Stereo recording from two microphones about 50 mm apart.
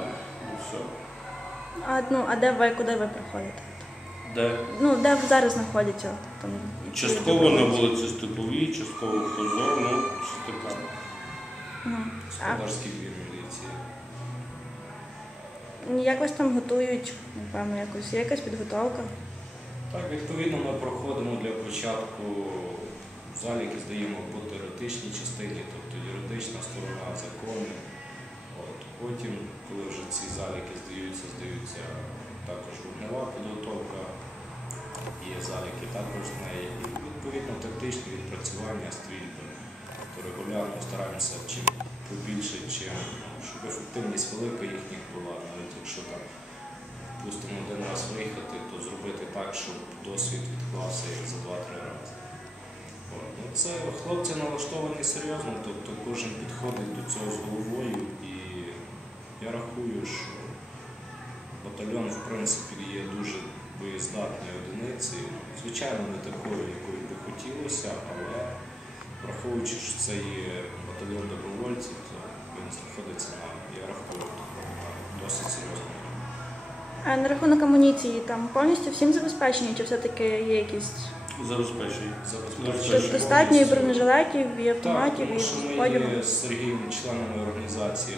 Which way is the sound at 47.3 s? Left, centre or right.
Centre.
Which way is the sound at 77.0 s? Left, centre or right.
Centre.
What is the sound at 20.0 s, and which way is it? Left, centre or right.
A man's voice, centre.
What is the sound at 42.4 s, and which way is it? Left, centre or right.
Speech, centre.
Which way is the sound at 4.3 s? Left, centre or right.
Centre.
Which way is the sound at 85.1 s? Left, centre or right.
Centre.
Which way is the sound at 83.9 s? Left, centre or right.
Centre.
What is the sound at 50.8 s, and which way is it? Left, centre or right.
Speech, centre.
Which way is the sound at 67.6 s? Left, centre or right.
Centre.